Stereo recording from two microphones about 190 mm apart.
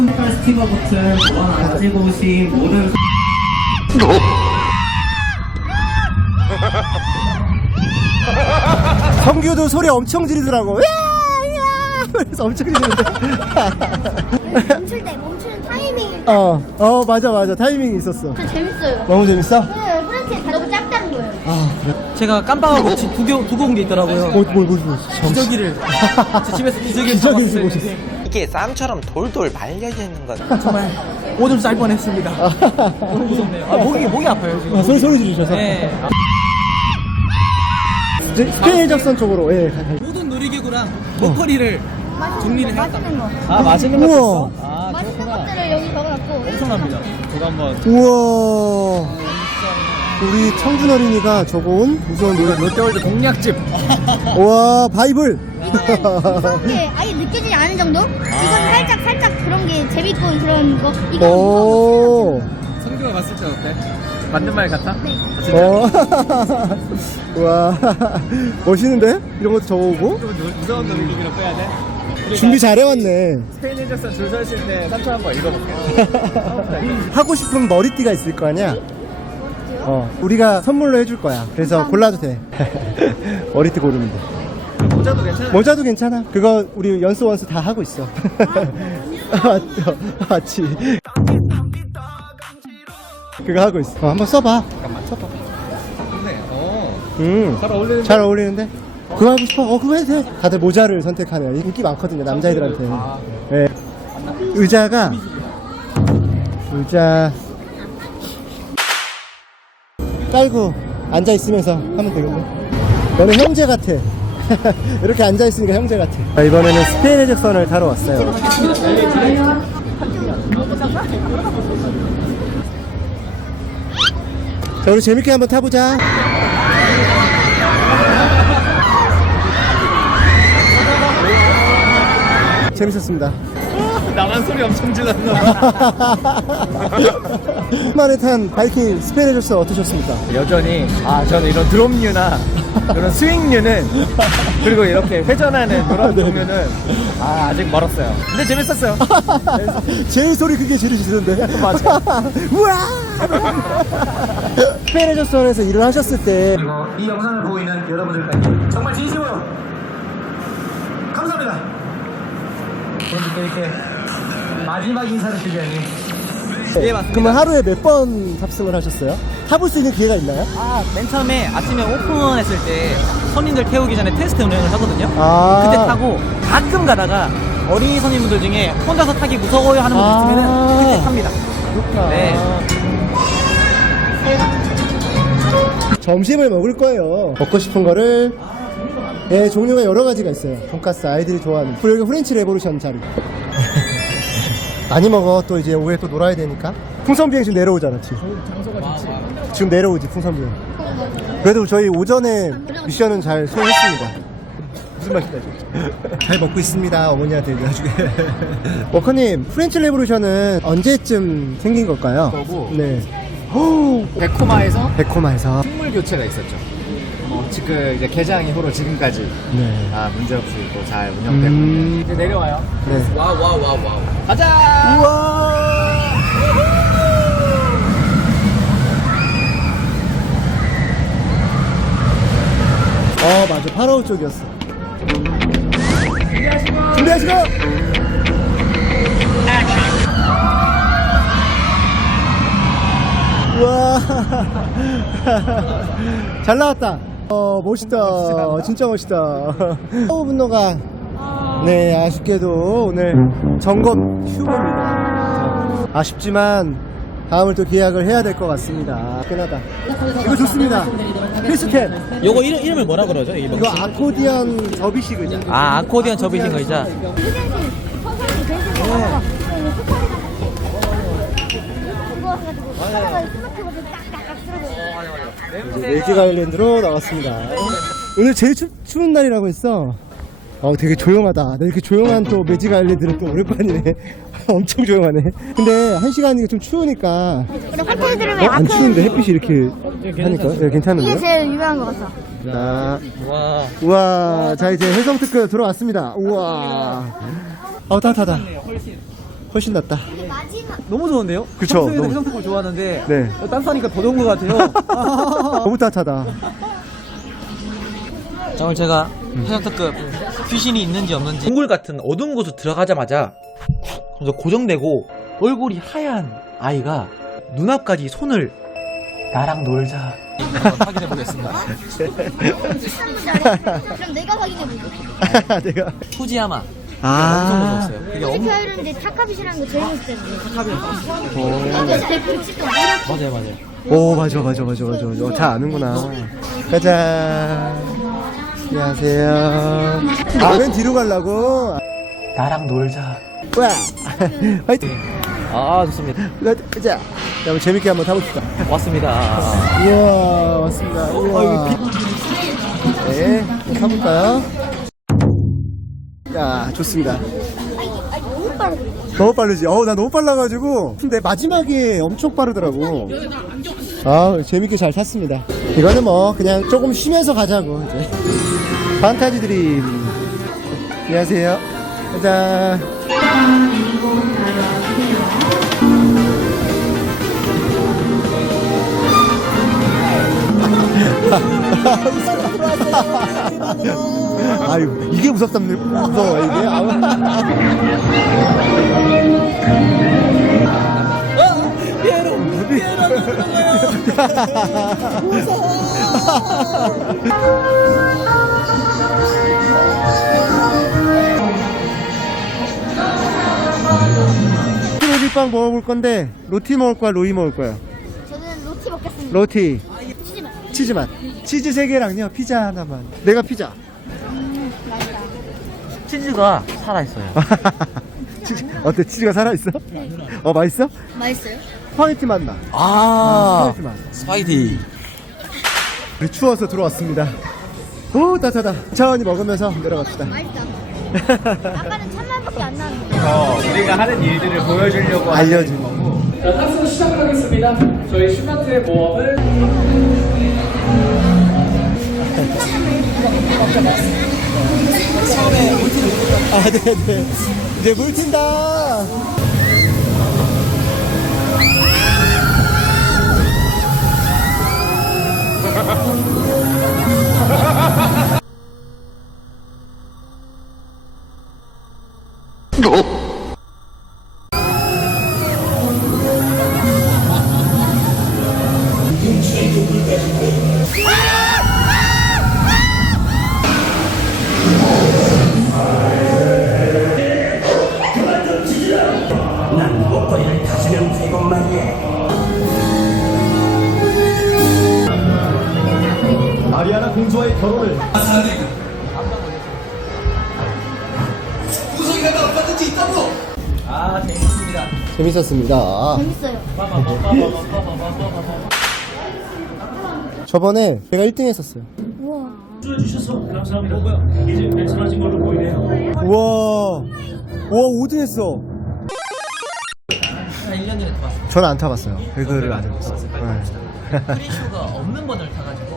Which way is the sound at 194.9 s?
25° right (ahead or behind).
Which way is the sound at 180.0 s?
25° left (ahead or behind).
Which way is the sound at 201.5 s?
10° right (ahead or behind).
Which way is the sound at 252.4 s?
20° right (ahead or behind).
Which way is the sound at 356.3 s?
5° right (ahead or behind).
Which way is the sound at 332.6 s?
Centre (ahead or behind).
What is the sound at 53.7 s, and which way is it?
Speech, 45° left (ahead or behind).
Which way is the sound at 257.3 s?
25° right (ahead or behind).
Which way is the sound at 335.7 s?
Centre (ahead or behind).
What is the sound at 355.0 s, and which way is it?
Music, 5° right (ahead or behind).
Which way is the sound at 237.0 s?
15° left (ahead or behind).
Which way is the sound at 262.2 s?
35° left (ahead or behind).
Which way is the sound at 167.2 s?
20° left (ahead or behind).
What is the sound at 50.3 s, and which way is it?
Speech, 20° right (ahead or behind).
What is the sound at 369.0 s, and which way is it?
Speech, 5° right (ahead or behind).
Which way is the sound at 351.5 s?
20° left (ahead or behind).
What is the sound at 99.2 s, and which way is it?
Speech, 20° right (ahead or behind).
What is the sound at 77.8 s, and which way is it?
Speech, 10° right (ahead or behind).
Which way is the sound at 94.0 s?
Centre (ahead or behind).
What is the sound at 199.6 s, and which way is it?
Speech, 10° left (ahead or behind).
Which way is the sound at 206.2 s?
70° right (ahead or behind).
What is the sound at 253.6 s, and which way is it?
Speech, 15° right (ahead or behind).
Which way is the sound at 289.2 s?
40° right (ahead or behind).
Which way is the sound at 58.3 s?
40° left (ahead or behind).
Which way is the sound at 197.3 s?
20° left (ahead or behind).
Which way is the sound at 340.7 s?
15° right (ahead or behind).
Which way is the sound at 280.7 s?
50° right (ahead or behind).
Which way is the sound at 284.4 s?
45° right (ahead or behind).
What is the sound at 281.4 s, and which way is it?
Speech, 55° right (ahead or behind).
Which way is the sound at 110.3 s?
25° right (ahead or behind).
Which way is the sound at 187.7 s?
25° right (ahead or behind).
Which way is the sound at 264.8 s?
5° left (ahead or behind).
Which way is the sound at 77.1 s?
15° right (ahead or behind).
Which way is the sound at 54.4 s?
15° right (ahead or behind).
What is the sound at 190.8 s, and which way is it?
Speech, 15° right (ahead or behind).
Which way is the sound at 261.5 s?
10° left (ahead or behind).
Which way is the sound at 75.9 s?
40° right (ahead or behind).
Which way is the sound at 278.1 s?
60° right (ahead or behind).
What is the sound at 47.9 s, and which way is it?
Speech, 15° right (ahead or behind).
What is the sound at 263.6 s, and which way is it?
Speech, 20° left (ahead or behind).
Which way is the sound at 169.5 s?
20° left (ahead or behind).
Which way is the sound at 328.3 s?
60° right (ahead or behind).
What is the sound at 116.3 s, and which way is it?
Speech, 5° left (ahead or behind).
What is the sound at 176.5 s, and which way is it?
Speech, 10° right (ahead or behind).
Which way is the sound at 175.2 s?
20° left (ahead or behind).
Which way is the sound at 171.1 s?
5° right (ahead or behind).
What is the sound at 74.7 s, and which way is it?
Speech, 25° right (ahead or behind).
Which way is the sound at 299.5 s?
35° right (ahead or behind).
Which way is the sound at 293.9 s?
10° right (ahead or behind).